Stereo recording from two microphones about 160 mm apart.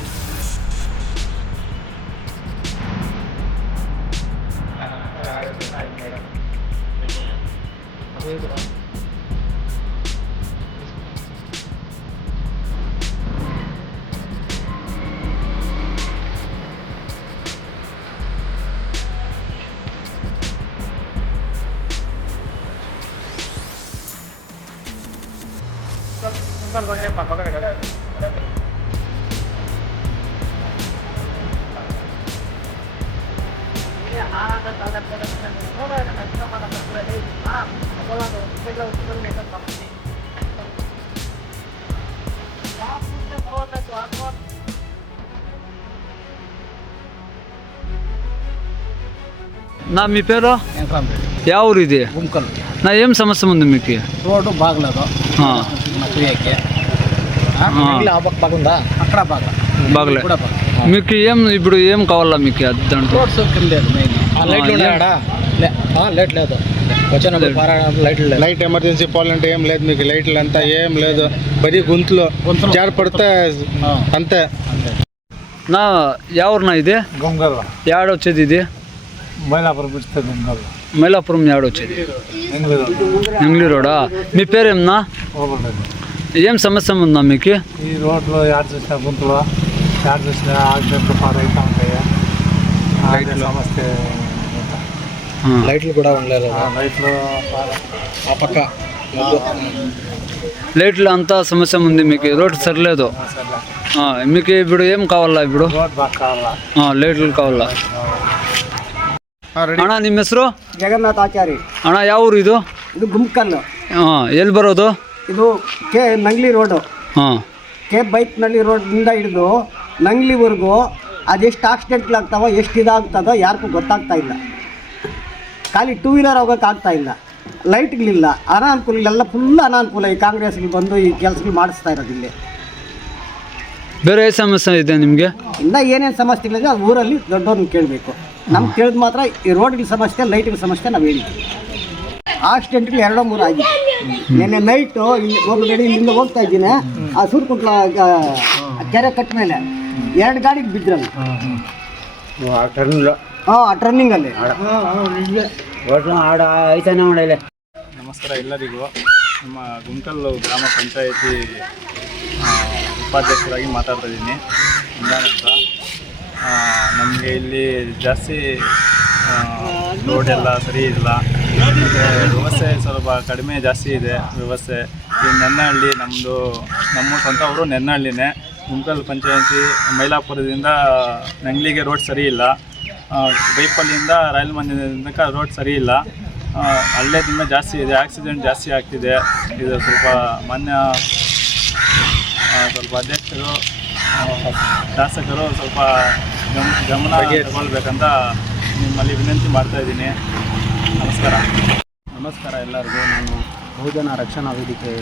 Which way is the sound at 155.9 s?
60° right (ahead or behind).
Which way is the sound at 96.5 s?
25° left (ahead or behind).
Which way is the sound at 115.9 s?
15° left (ahead or behind).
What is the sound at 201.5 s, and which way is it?
Speech, 40° right (ahead or behind).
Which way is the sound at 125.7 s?
20° left (ahead or behind).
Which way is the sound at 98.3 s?
70° left (ahead or behind).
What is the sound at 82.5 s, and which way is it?
Speech, 30° left (ahead or behind).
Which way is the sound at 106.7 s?
5° left (ahead or behind).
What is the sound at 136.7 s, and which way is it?
Speech, 20° left (ahead or behind).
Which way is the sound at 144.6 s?
15° left (ahead or behind).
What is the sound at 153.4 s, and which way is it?
Speech, centre (ahead or behind).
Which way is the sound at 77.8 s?
Centre (ahead or behind).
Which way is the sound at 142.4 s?
15° left (ahead or behind).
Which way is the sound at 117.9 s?
20° left (ahead or behind).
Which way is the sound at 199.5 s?
Centre (ahead or behind).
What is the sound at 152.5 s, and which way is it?
Speech, 60° right (ahead or behind).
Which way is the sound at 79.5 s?
30° left (ahead or behind).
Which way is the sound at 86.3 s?
5° left (ahead or behind).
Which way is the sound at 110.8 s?
20° left (ahead or behind).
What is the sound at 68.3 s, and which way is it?
Speech, 35° right (ahead or behind).